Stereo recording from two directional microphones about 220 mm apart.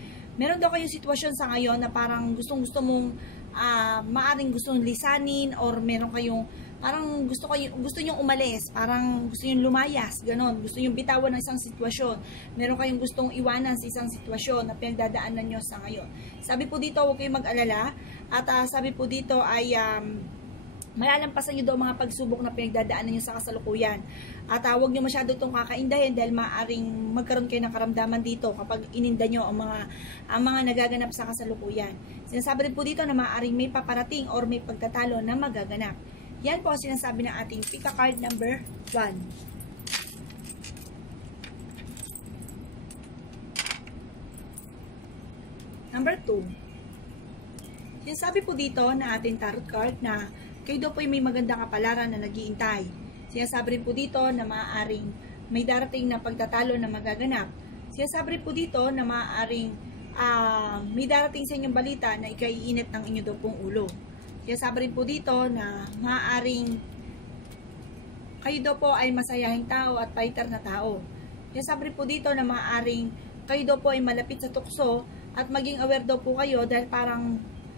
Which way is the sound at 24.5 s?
45° left (ahead or behind).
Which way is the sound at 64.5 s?
50° left (ahead or behind).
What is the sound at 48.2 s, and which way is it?
A woman's voice, 50° left (ahead or behind).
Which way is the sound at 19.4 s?
45° left (ahead or behind).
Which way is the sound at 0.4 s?
45° left (ahead or behind).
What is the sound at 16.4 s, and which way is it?
A woman's voice, 45° left (ahead or behind).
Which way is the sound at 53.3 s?
45° left (ahead or behind).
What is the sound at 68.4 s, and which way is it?
A woman's voice, 50° left (ahead or behind).